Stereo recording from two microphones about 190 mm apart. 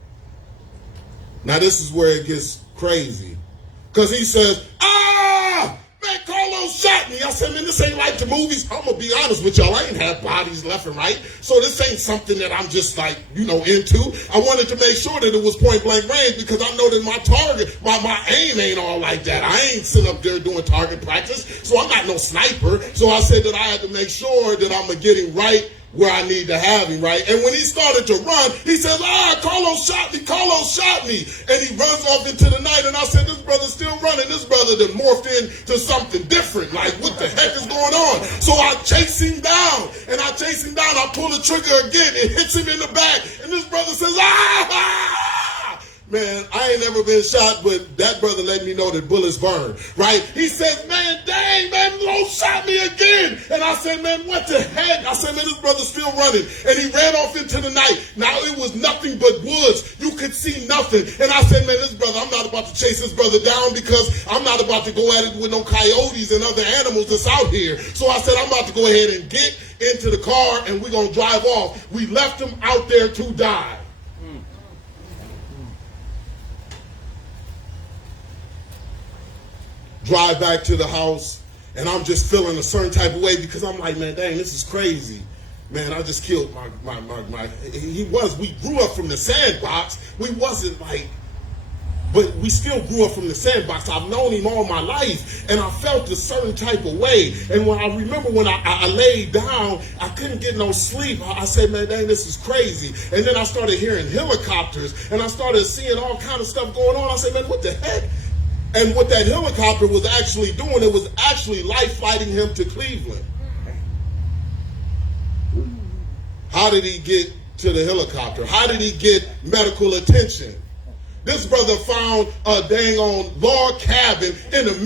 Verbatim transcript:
Now this is where it gets crazy. Because he says, ah, man, Carlos shot me. I said, man, this ain't like the movies. I'm going to be honest with y'all. I ain't have bodies left and right. So this ain't something that I'm just like, you know, into. I wanted to make sure that it was point blank range because I know that my target, my, my aim ain't all like that. I ain't sitting up there doing target practice. So I'm not no sniper. So I said that I had to make sure that I'm getting right where I need to have him, right? And when he started to run, he says, ah, Carlos shot me, Carlos shot me. And he runs off into the night, and I said, this brother's still running. This brother that morphed into something different. Like, what the heck is going on? So I chase him down, and I chase him down. I pull the trigger again. It hits him in the back, and this brother says, ah! Man, I ain't never been shot, but that brother let me know that bullets burn, right? He says, man, dang, man, Lo shot me again. And I said, man, what the heck? I said, man, this brother's still running. And he ran off into the night. Now, it was nothing but woods. You could see nothing. And I said, man, this brother, I'm not about to chase this brother down because I'm not about to go at it with no coyotes and other animals that's out here. So I said, I'm about to go ahead and get into the car, and we're going to drive off. We left him out there to die. Drive back to the house, and I'm just feeling a certain type of way because I'm like, man, dang, this is crazy. Man, I just killed my, my, my, my, he was, we grew up from the sandbox. We wasn't like, but we still grew up from the sandbox. I've known him all my life, and I felt a certain type of way. And when I remember when I, I, I laid down, I couldn't get no sleep. I, I said, man, dang, this is crazy. And then I started hearing helicopters, and I started seeing all kind of stuff going on. I said, man, what the heck? And what that helicopter was actually doing, it was actually life flighting him to Cleveland. How did he get to the helicopter? How did he get medical attention? This brother found a dang on log cabin in the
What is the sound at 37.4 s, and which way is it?
Speech, 35° right (ahead or behind).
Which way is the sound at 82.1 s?
35° right (ahead or behind).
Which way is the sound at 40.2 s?
Centre (ahead or behind).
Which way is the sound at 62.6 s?
35° right (ahead or behind).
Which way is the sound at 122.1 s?
Centre (ahead or behind).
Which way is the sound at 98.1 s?
35° right (ahead or behind).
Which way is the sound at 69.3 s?
35° right (ahead or behind).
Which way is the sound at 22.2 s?
35° right (ahead or behind).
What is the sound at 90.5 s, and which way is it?
A man's voice, 35° right (ahead or behind).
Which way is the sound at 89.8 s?
65° right (ahead or behind).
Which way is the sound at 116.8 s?
35° right (ahead or behind).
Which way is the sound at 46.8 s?
35° right (ahead or behind).